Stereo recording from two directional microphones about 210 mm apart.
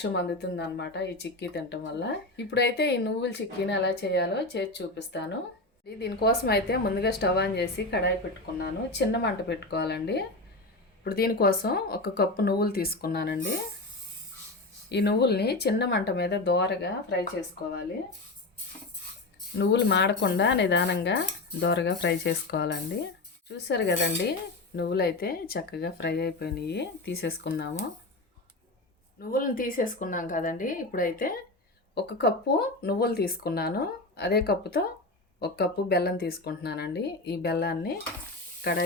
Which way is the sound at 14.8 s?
55° left (ahead or behind).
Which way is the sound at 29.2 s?
45° left (ahead or behind).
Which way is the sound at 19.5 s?
55° left (ahead or behind).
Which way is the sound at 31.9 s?
50° left (ahead or behind).